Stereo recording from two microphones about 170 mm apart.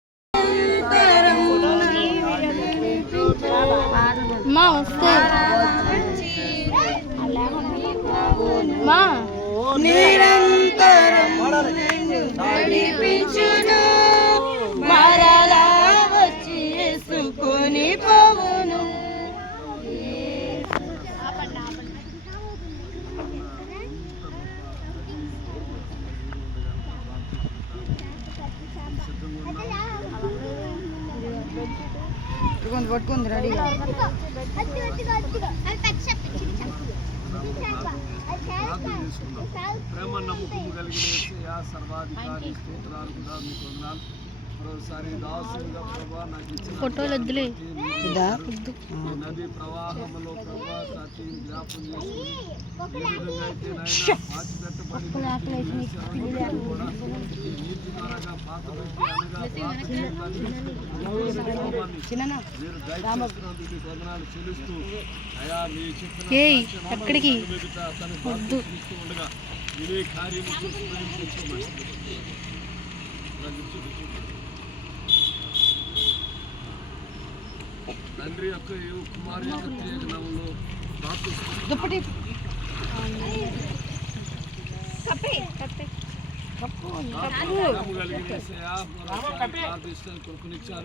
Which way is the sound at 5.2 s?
75° left (ahead or behind).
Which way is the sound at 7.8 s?
70° left (ahead or behind).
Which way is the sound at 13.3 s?
65° left (ahead or behind).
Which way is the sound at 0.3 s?
75° left (ahead or behind).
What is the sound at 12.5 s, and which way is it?
Music, 55° left (ahead or behind).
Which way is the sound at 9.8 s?
75° left (ahead or behind).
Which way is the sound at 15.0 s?
55° left (ahead or behind).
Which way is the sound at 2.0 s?
40° left (ahead or behind).